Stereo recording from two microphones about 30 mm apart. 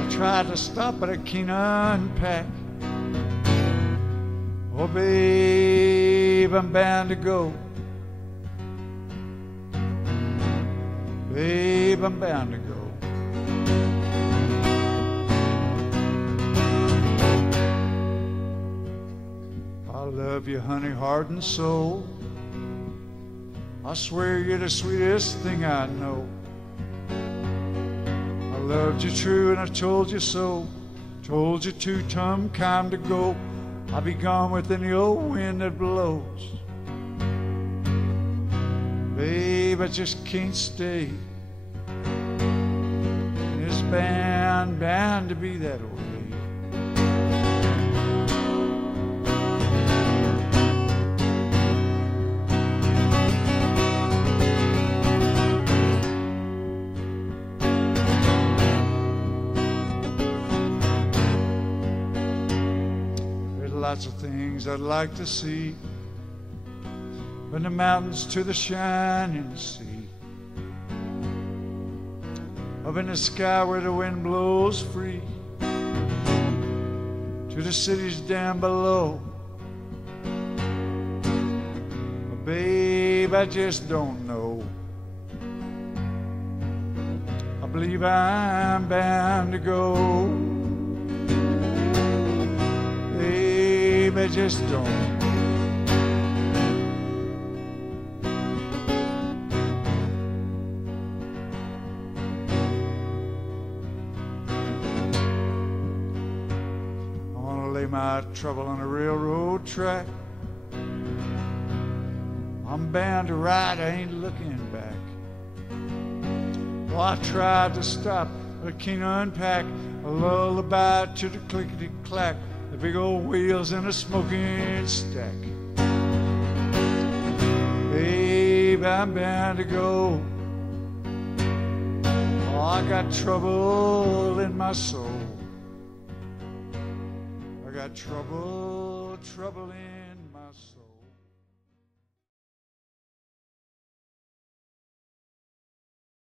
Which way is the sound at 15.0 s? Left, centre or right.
Left.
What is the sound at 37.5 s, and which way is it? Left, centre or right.
Music, centre.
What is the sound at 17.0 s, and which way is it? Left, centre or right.
Music, left.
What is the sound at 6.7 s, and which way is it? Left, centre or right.
Music, left.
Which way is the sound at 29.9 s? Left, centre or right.
Left.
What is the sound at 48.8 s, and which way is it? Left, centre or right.
Music, left.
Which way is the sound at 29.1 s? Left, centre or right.
Left.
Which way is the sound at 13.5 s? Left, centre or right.
Left.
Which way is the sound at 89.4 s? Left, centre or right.
Left.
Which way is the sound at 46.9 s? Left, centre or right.
Left.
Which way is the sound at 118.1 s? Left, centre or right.
Left.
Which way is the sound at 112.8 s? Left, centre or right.
Left.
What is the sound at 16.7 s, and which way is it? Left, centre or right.
Music, left.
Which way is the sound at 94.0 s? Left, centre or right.
Left.